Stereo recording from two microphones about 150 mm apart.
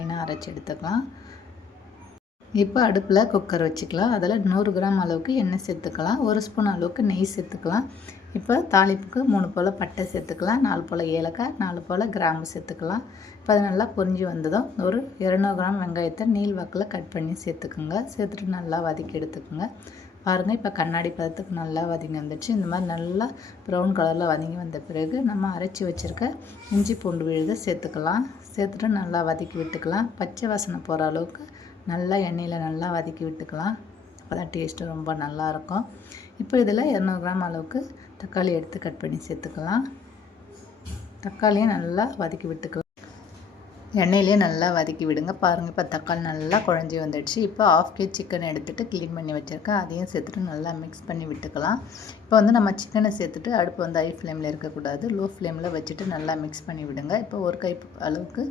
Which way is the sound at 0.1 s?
25° left (ahead or behind).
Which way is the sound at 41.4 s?
25° left (ahead or behind).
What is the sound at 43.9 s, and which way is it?
A woman's voice, 30° left (ahead or behind).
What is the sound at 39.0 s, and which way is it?
A woman's voice, 20° left (ahead or behind).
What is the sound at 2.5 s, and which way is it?
Speech, 25° left (ahead or behind).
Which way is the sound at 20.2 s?
20° left (ahead or behind).